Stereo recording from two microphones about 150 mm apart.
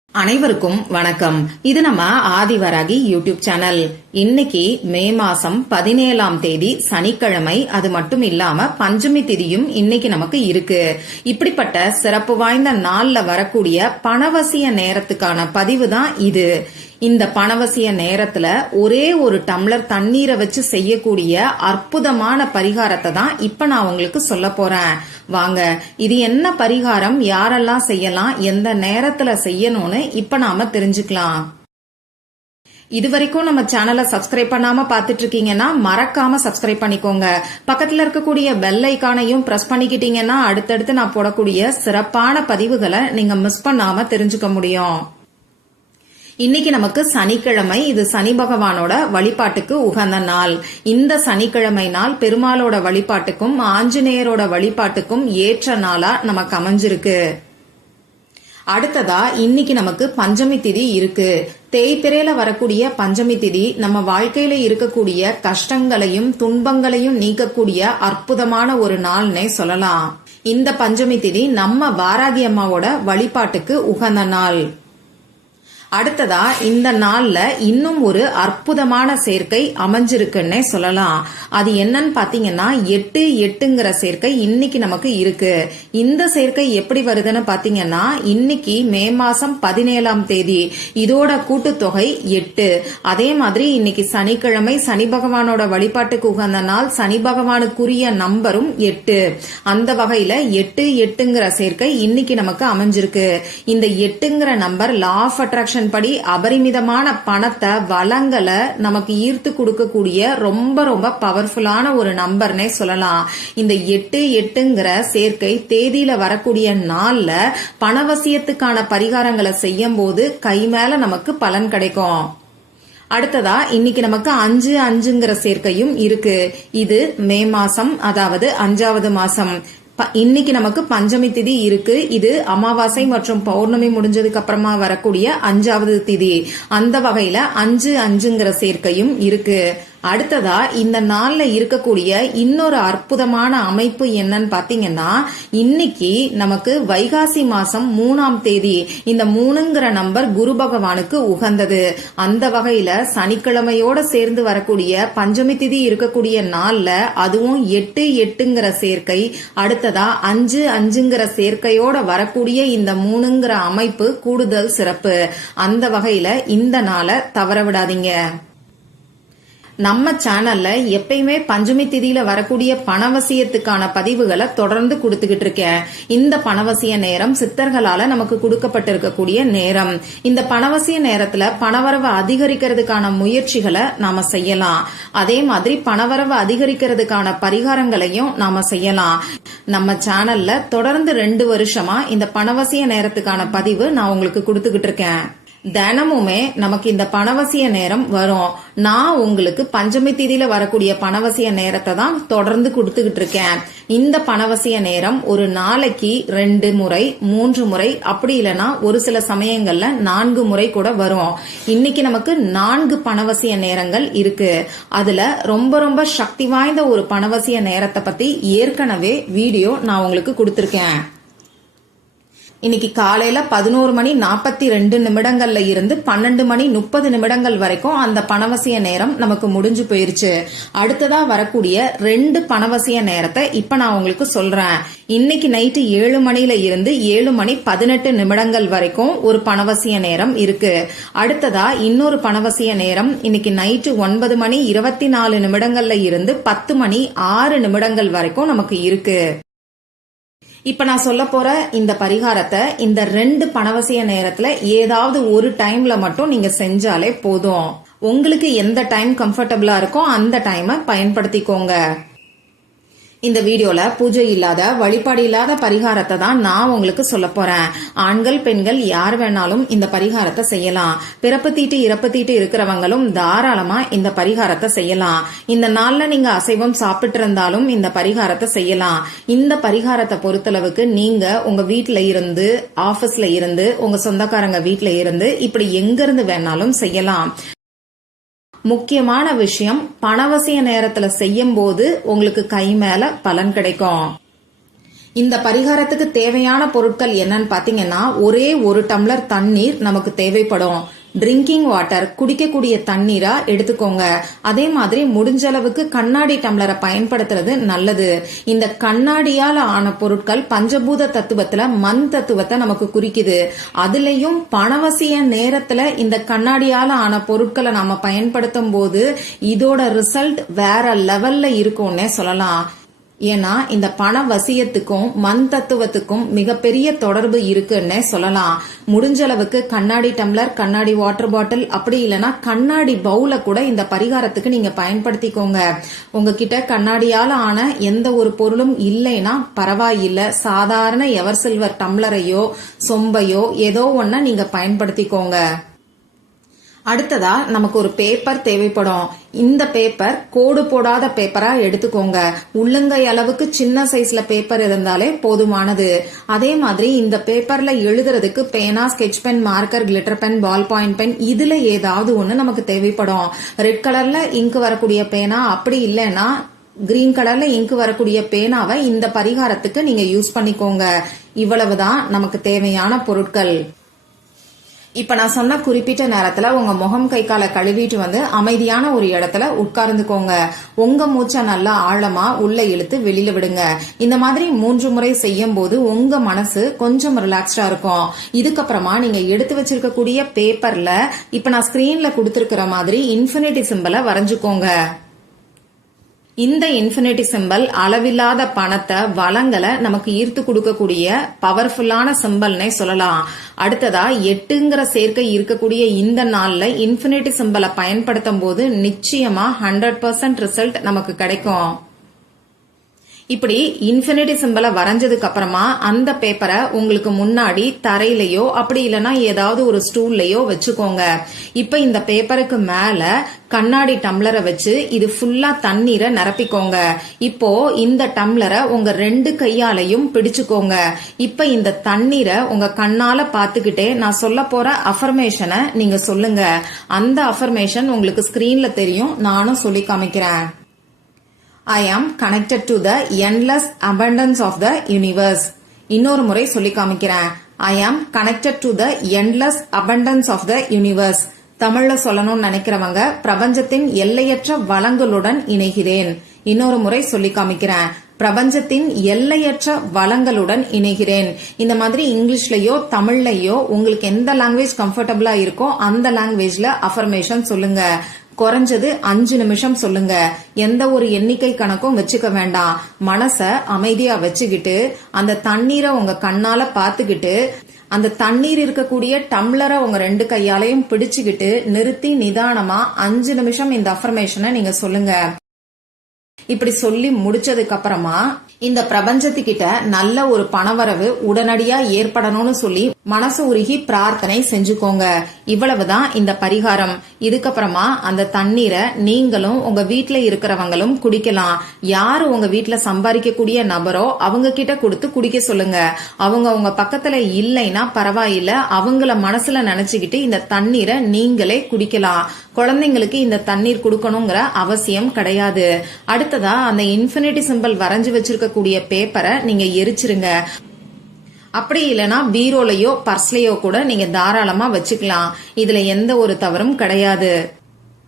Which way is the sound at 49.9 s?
15° right (ahead or behind).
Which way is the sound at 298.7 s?
25° right (ahead or behind).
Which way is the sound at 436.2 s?
15° right (ahead or behind).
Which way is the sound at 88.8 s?
Centre (ahead or behind).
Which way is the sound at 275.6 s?
10° right (ahead or behind).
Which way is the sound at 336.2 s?
25° right (ahead or behind).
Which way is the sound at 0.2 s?
Centre (ahead or behind).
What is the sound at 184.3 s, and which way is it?
A woman's voice, 10° right (ahead or behind).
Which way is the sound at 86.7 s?
15° right (ahead or behind).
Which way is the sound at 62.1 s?
20° right (ahead or behind).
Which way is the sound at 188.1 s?
10° right (ahead or behind).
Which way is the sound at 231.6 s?
20° right (ahead or behind).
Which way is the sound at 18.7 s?
20° left (ahead or behind).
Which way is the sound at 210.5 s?
10° right (ahead or behind).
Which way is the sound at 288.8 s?
Centre (ahead or behind).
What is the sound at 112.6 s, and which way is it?
A woman's voice, 15° right (ahead or behind).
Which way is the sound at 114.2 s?
Centre (ahead or behind).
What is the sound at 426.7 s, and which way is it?
A woman's voice, 10° right (ahead or behind).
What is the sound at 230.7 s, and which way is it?
A woman's voice, 35° right (ahead or behind).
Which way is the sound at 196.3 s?
10° right (ahead or behind).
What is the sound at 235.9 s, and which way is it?
A woman's voice, 20° right (ahead or behind).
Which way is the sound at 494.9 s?
25° right (ahead or behind).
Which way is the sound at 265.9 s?
20° right (ahead or behind).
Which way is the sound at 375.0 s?
20° right (ahead or behind).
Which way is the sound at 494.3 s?
35° right (ahead or behind).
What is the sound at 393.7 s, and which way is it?
A woman's voice, 5° right (ahead or behind).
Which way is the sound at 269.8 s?
40° right (ahead or behind).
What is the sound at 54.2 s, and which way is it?
Speech, 5° right (ahead or behind).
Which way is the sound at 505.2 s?
5° right (ahead or behind).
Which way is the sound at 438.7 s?
25° right (ahead or behind).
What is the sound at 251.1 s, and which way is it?
A woman's voice, 20° right (ahead or behind).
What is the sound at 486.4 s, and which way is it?
A woman's voice, 20° right (ahead or behind).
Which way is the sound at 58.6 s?
25° right (ahead or behind).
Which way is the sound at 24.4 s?
20° right (ahead or behind).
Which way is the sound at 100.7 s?
15° right (ahead or behind).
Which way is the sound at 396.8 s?
5° right (ahead or behind).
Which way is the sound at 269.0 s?
20° right (ahead or behind).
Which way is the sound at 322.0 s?
20° right (ahead or behind).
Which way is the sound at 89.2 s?
20° right (ahead or behind).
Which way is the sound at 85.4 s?
15° right (ahead or behind).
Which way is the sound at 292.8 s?
20° right (ahead or behind).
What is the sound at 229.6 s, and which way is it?
A woman's voice, 20° right (ahead or behind).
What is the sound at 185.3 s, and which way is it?
A woman's voice, centre (ahead or behind).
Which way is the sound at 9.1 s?
Centre (ahead or behind).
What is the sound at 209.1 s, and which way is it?
A woman's voice, 5° right (ahead or behind).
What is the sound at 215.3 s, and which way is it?
Speech, centre (ahead or behind).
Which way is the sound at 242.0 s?
Centre (ahead or behind).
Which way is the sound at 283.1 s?
15° right (ahead or behind).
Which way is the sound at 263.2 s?
15° right (ahead or behind).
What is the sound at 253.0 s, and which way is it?
A woman's voice, 20° right (ahead or behind).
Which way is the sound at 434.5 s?
20° right (ahead or behind).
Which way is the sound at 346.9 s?
20° right (ahead or behind).